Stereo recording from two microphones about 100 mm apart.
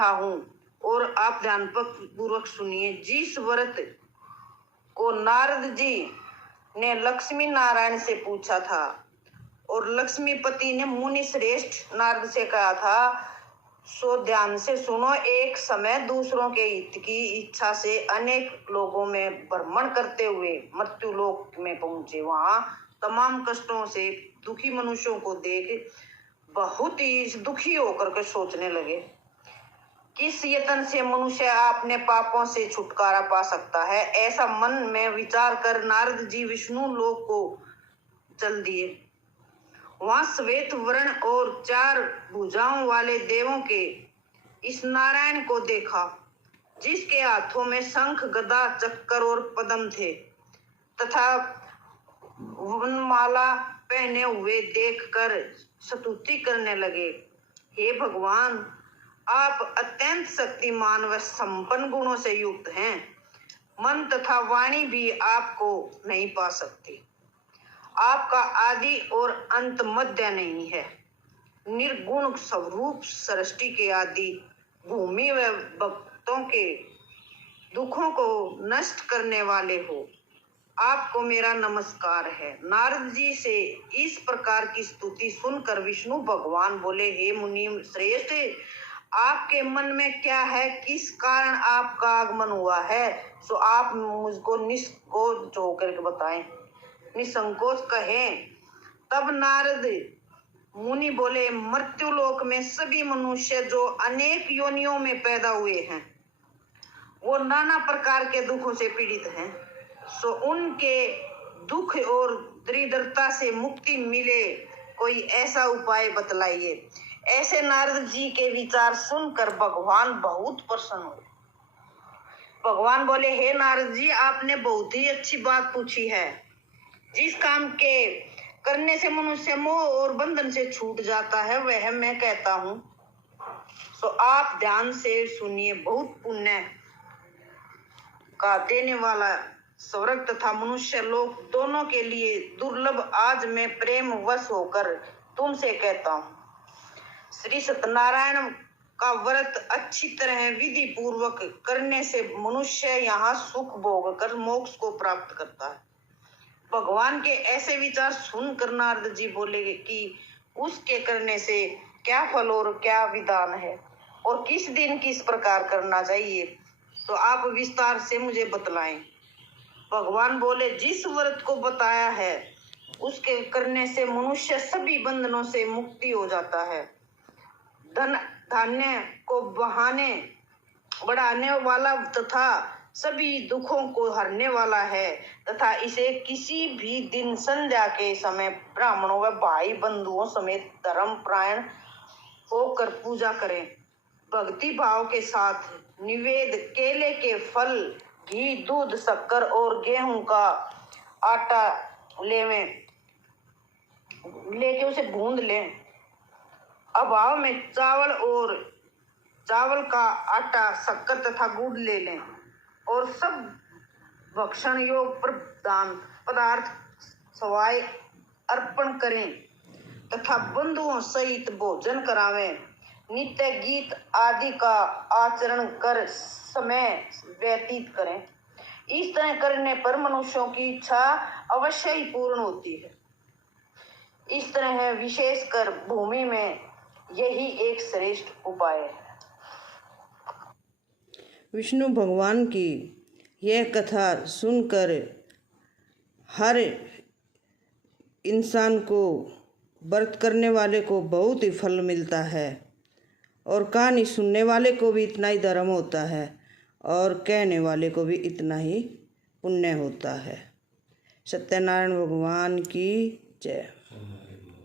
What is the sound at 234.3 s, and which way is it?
Speech, 40° right (ahead or behind).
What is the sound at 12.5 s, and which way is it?
Speech, 45° right (ahead or behind).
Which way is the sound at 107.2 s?
45° right (ahead or behind).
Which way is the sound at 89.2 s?
45° right (ahead or behind).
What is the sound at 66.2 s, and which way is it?
A man's voice, 45° right (ahead or behind).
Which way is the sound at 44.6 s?
45° right (ahead or behind).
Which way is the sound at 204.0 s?
40° right (ahead or behind).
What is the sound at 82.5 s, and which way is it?
A man's voice, 45° right (ahead or behind).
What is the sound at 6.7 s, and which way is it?
A woman's voice, 40° right (ahead or behind).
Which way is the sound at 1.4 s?
45° right (ahead or behind).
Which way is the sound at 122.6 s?
35° right (ahead or behind).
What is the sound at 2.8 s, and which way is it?
Speech, 45° right (ahead or behind).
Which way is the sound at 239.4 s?
40° right (ahead or behind).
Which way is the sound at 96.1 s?
30° right (ahead or behind).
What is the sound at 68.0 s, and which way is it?
A man's voice, 50° right (ahead or behind).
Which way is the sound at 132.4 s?
40° right (ahead or behind).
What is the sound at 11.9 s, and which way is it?
Speech, 25° right (ahead or behind).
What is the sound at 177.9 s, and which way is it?
A man's voice, 35° right (ahead or behind).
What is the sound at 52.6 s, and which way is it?
A man's voice, 45° right (ahead or behind).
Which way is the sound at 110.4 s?
40° right (ahead or behind).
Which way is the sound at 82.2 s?
25° right (ahead or behind).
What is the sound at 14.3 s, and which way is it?
A woman's voice, 45° right (ahead or behind).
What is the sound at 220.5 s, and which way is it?
Speech, 45° right (ahead or behind).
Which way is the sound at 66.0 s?
45° right (ahead or behind).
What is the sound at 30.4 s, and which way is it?
Speech, 45° right (ahead or behind).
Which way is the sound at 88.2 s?
45° right (ahead or behind).